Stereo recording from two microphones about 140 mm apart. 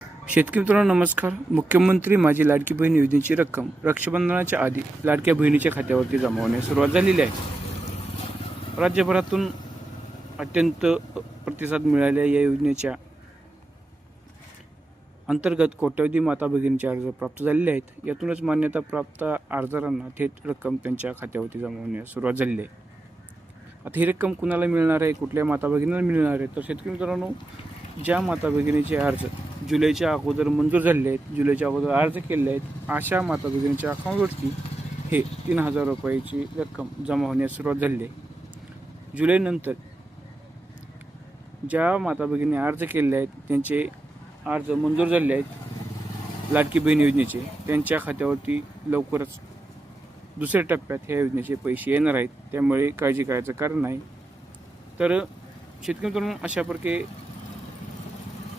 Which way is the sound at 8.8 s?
5° right (ahead or behind).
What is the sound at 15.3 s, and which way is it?
Speech, 10° right (ahead or behind).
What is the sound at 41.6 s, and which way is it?
Speech, 10° right (ahead or behind).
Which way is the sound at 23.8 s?
15° right (ahead or behind).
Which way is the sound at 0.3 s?
10° right (ahead or behind).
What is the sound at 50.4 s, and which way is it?
Speech, 10° right (ahead or behind).